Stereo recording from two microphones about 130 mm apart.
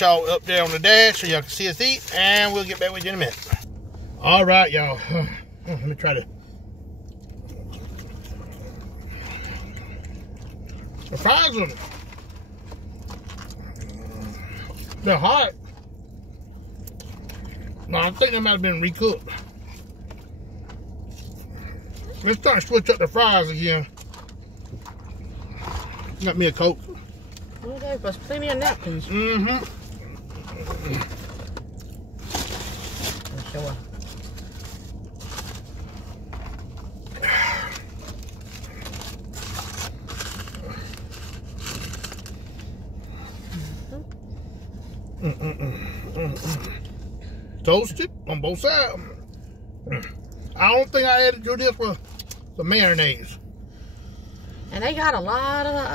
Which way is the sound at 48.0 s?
60° right (ahead or behind).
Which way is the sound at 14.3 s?
60° right (ahead or behind).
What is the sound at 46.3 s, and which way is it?
Speech, 30° right (ahead or behind).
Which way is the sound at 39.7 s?
25° left (ahead or behind).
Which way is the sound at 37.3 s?
65° right (ahead or behind).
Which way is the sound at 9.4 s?
55° right (ahead or behind).